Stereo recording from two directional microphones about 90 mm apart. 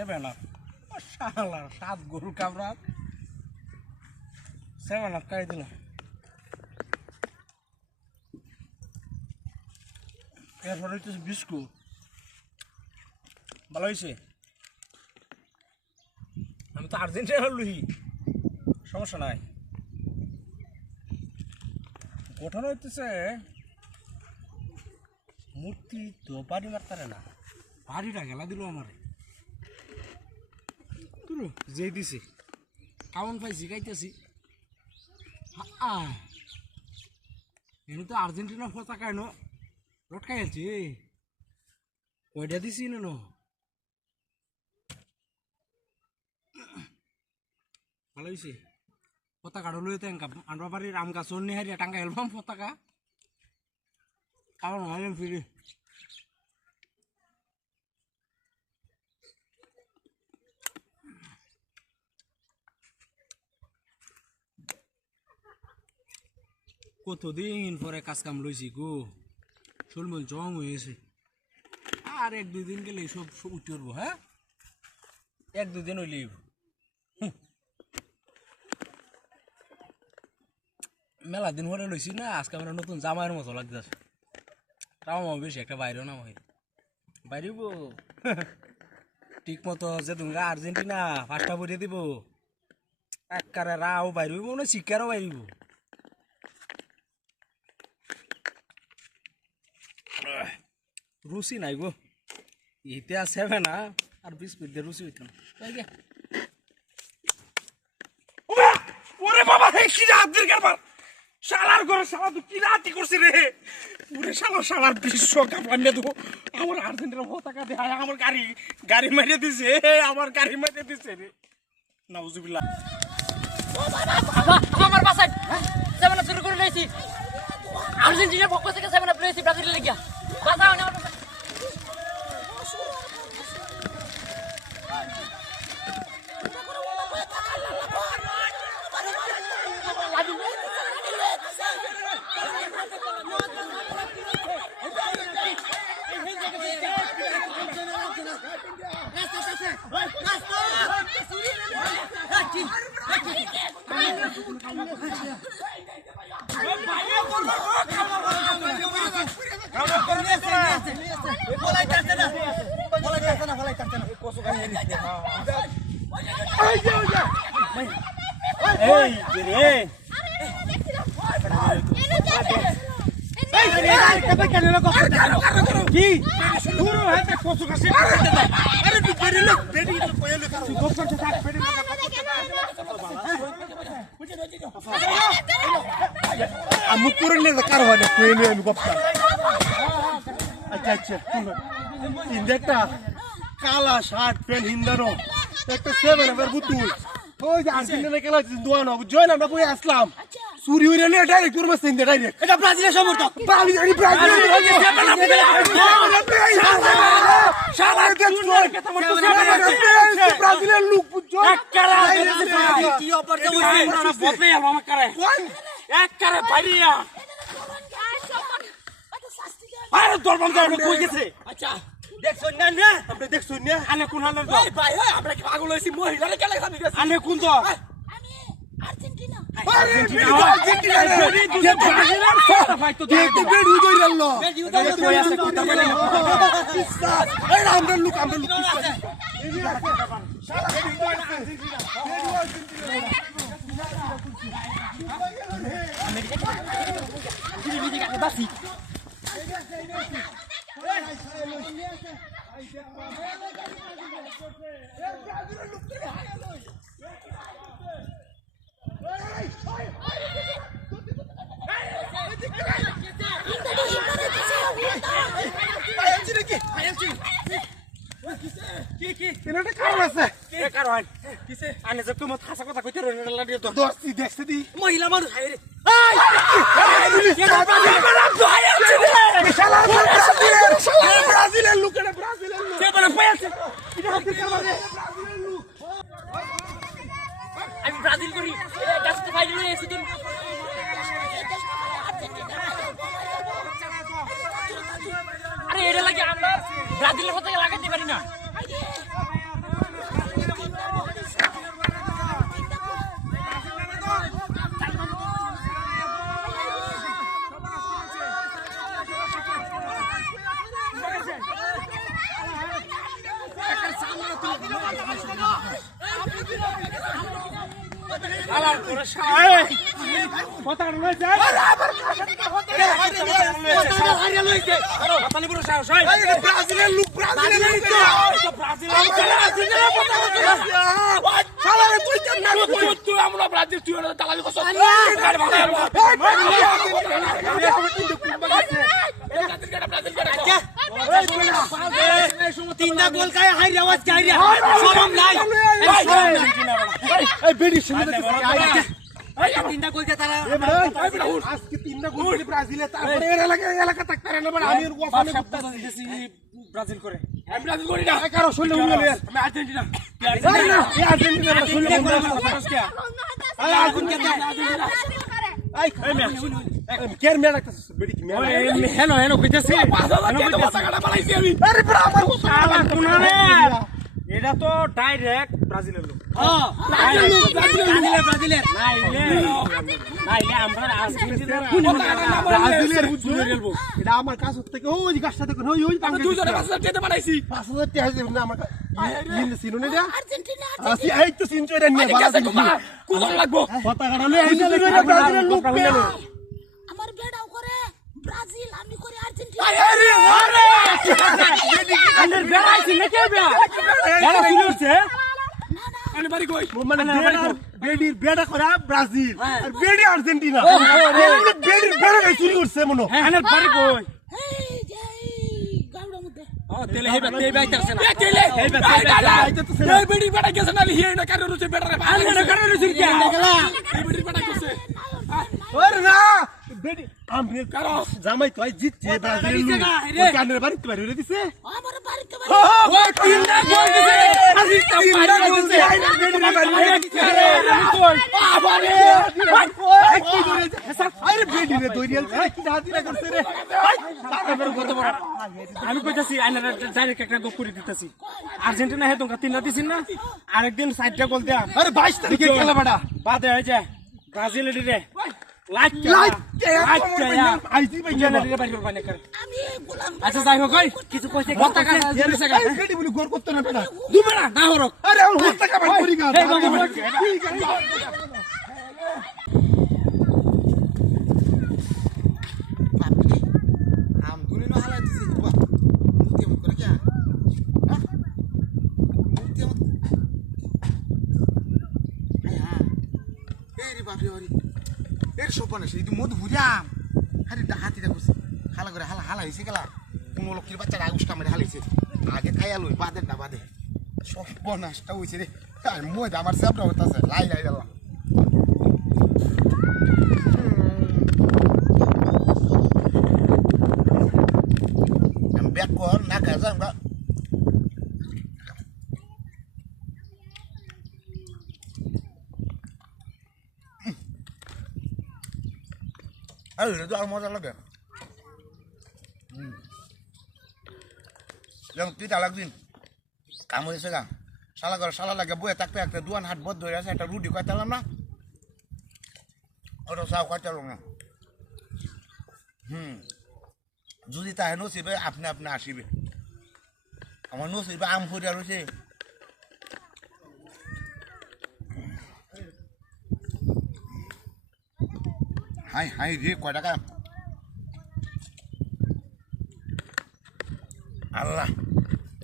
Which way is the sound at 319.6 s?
70° right (ahead or behind).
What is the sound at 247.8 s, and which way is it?
Speech, 60° right (ahead or behind).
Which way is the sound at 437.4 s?
20° right (ahead or behind).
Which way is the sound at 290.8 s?
20° right (ahead or behind).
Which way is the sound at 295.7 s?
25° right (ahead or behind).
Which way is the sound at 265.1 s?
70° right (ahead or behind).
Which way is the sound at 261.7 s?
60° right (ahead or behind).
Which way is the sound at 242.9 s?
45° right (ahead or behind).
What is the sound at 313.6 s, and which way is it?
Chatter, 65° right (ahead or behind).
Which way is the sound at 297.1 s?
45° right (ahead or behind).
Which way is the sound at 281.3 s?
20° right (ahead or behind).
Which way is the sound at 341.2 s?
70° right (ahead or behind).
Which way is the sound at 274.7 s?
75° right (ahead or behind).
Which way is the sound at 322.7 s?
40° right (ahead or behind).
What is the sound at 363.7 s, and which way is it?
Speech, 25° right (ahead or behind).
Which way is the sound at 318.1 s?
65° right (ahead or behind).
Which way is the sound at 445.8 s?
20° right (ahead or behind).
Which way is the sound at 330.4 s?
30° right (ahead or behind).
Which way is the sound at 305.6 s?
35° right (ahead or behind).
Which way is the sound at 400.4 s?
15° right (ahead or behind).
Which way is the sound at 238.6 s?
45° right (ahead or behind).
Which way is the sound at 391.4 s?
25° right (ahead or behind).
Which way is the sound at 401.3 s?
5° right (ahead or behind).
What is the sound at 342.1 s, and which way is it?
A man's voice, 25° right (ahead or behind).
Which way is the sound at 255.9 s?
65° right (ahead or behind).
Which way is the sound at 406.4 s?
20° right (ahead or behind).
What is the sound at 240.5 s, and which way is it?
Speech, 50° right (ahead or behind).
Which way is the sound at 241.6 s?
60° right (ahead or behind).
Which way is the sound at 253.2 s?
70° right (ahead or behind).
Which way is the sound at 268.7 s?
60° right (ahead or behind).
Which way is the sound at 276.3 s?
20° right (ahead or behind).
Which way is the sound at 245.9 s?
35° right (ahead or behind).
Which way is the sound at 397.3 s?
15° right (ahead or behind).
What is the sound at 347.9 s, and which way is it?
A man's voice, 25° right (ahead or behind).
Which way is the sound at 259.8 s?
60° right (ahead or behind).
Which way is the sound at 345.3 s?
25° right (ahead or behind).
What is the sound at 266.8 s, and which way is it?
Chicken, 55° right (ahead or behind).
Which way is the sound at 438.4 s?
20° right (ahead or behind).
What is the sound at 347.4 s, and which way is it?
Speech, 65° right (ahead or behind).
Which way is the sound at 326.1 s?
35° right (ahead or behind).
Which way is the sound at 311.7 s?
45° right (ahead or behind).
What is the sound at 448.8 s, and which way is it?
A man's voice, 65° right (ahead or behind).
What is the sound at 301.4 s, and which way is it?
Chop, 35° right (ahead or behind).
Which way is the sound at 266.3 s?
40° right (ahead or behind).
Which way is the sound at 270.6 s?
20° right (ahead or behind).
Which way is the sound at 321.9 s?
Centre (ahead or behind).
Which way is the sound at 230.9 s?
20° right (ahead or behind).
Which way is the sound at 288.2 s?
30° right (ahead or behind).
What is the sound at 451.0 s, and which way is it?
A man's voice, 60° right (ahead or behind).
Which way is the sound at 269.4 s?
15° right (ahead or behind).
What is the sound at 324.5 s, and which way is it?
Speech, 60° right (ahead or behind).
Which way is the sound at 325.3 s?
25° right (ahead or behind).